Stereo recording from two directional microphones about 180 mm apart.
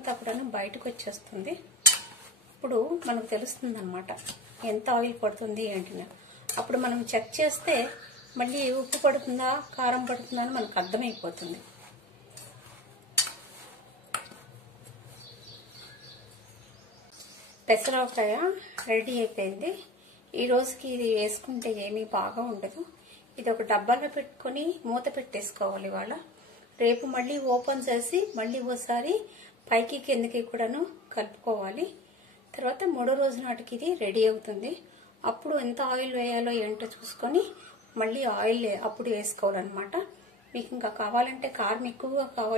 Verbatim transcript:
అంతా కూడా బయటకు వచ్చేస్తుంది. ఇప్పుడు మనకు తెలుస్తుంది అన్నమాట ఎంత ఆయిల్ పడుతుంది ఏంటని. అప్పుడు మనం చెక్ చేస్తే మళ్ళీ ఉప్పు పడుతుందా కారం పడుతుందా అని మనకు అర్థమైపోతుంది. పెసరకాయ రెడీ అయిపోయింది. ఈ రోజుకి ఇది వేసుకుంటే ఏమీ బాగా ఉండదు. ఇది ఒక డబ్బాలో పెట్టుకుని మూత పెట్టేసుకోవాలి ఇవాళ. రేపు మళ్ళీ ఓపెన్ చేసి మళ్ళీ ఓసారి పైకి కిందకి కూడాను కలుపుకోవాలి. తర్వాత మూడో రోజు నాటికి ఇది రెడీ అవుతుంది. అప్పుడు ఎంత ఆయిల్ వేయాలో ఏంటో చూసుకొని మళ్ళీ ఆయిల్ అప్పుడు వేసుకోవాలన్నమాట. మీకు ఇంకా కావాలంటే కారం ఎక్కువగా కావాలి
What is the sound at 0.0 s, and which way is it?
Speech, 45° right (ahead or behind).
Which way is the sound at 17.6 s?
45° right (ahead or behind).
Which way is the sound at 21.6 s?
45° right (ahead or behind).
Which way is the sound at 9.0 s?
45° right (ahead or behind).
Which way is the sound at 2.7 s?
45° right (ahead or behind).